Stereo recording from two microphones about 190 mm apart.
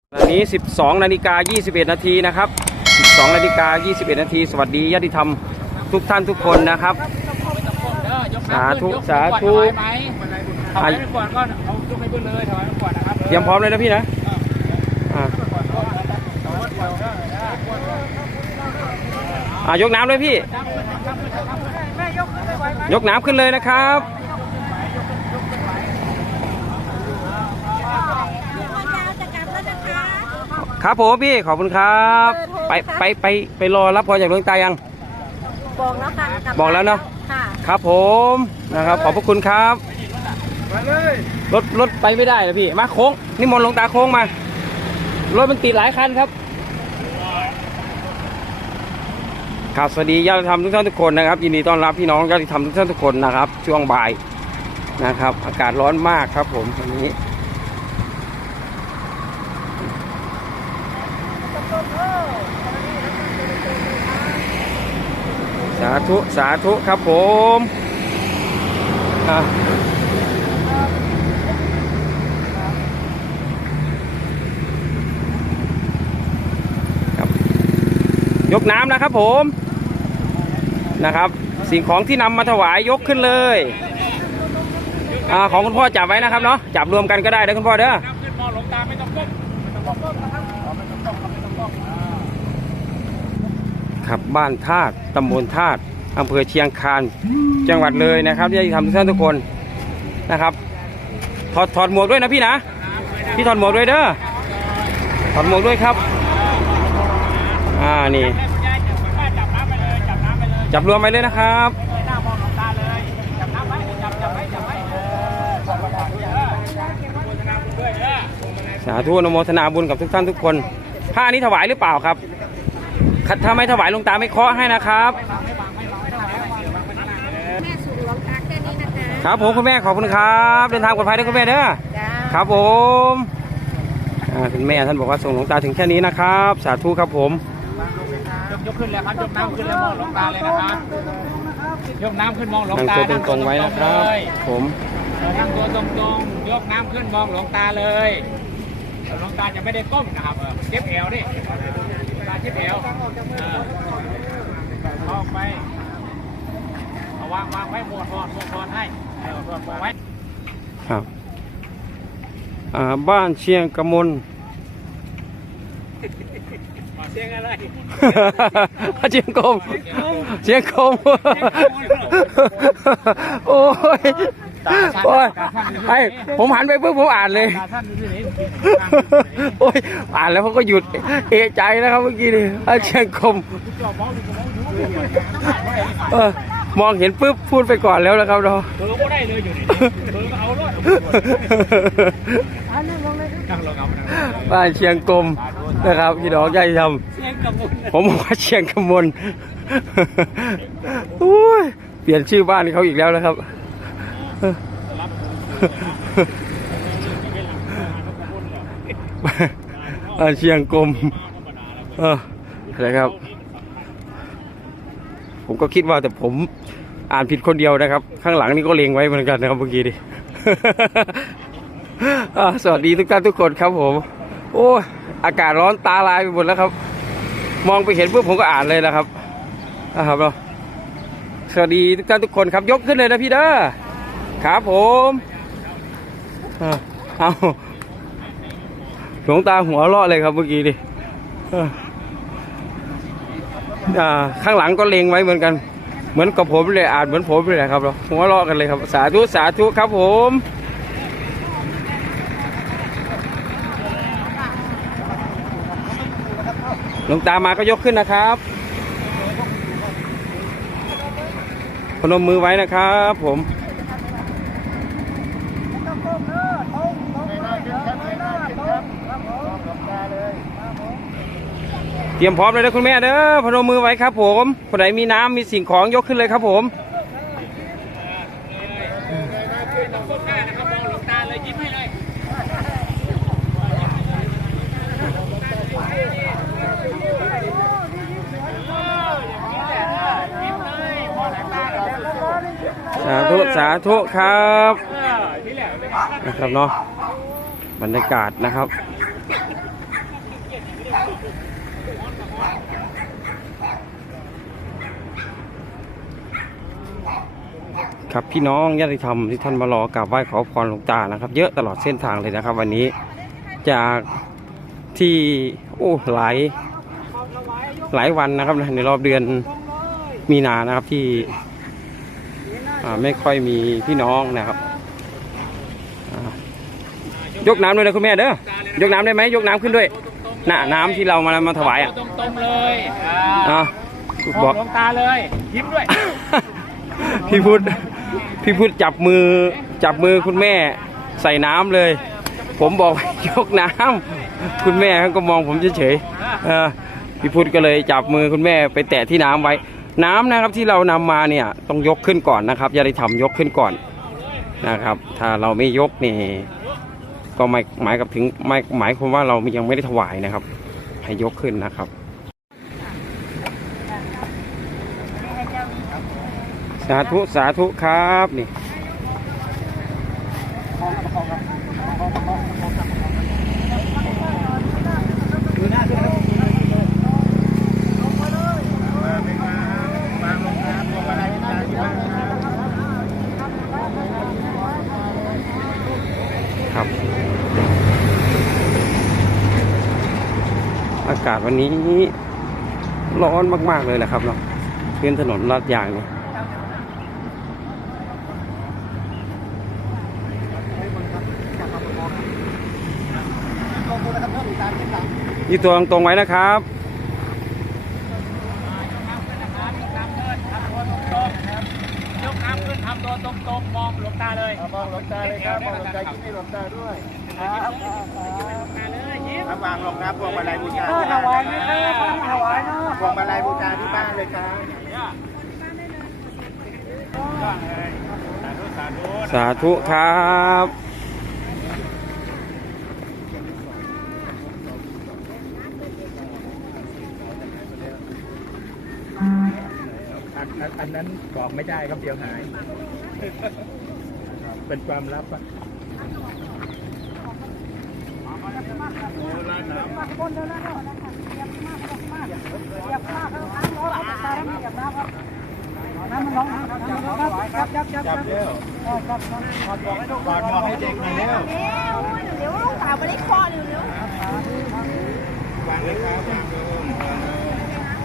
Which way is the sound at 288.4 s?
35° right (ahead or behind).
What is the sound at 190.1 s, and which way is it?
Speech, 60° right (ahead or behind).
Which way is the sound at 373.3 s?
55° right (ahead or behind).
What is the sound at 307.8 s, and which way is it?
Bow-wow, 55° right (ahead or behind).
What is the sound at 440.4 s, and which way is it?
Vehicle, 50° left (ahead or behind).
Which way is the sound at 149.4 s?
65° right (ahead or behind).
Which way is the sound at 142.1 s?
30° right (ahead or behind).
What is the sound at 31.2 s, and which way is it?
Speech, centre (ahead or behind).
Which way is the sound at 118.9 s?
5° right (ahead or behind).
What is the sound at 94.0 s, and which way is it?
Speech, 10° right (ahead or behind).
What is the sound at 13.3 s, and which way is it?
Speech, 10° right (ahead or behind).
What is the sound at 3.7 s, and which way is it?
Speech, 15° right (ahead or behind).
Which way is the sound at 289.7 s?
15° right (ahead or behind).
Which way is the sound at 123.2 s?
10° right (ahead or behind).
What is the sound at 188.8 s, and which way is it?
Speech, 55° right (ahead or behind).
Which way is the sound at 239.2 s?
Centre (ahead or behind).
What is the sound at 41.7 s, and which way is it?
Speech, 20° right (ahead or behind).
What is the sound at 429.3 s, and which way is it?
Speech, 5° right (ahead or behind).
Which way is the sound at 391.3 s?
10° right (ahead or behind).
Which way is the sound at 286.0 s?
60° right (ahead or behind).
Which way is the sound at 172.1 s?
15° right (ahead or behind).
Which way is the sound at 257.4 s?
5° right (ahead or behind).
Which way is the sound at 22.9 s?
10° right (ahead or behind).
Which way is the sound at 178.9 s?
5° right (ahead or behind).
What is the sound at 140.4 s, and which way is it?
Vehicle, 20° right (ahead or behind).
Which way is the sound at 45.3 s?
20° right (ahead or behind).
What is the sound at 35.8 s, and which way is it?
Speech, 10° right (ahead or behind).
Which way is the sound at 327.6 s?
10° right (ahead or behind).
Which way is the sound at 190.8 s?
15° right (ahead or behind).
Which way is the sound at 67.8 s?
60° right (ahead or behind).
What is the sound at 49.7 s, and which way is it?
Speech, 5° right (ahead or behind).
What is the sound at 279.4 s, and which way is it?
Vehicle, 60° right (ahead or behind).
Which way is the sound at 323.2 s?
5° right (ahead or behind).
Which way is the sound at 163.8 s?
Centre (ahead or behind).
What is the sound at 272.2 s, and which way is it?
Speech, 5° right (ahead or behind).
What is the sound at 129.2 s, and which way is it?
Speech, 25° right (ahead or behind).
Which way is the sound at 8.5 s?
5° right (ahead or behind).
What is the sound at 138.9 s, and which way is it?
Speech, 15° right (ahead or behind).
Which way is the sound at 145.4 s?
60° right (ahead or behind).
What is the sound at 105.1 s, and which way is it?
Vehicle, 50° right (ahead or behind).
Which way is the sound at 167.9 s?
10° right (ahead or behind).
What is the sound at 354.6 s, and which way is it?
Speech, 5° right (ahead or behind).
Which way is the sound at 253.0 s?
65° left (ahead or behind).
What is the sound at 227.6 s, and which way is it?
Speech, 10° right (ahead or behind).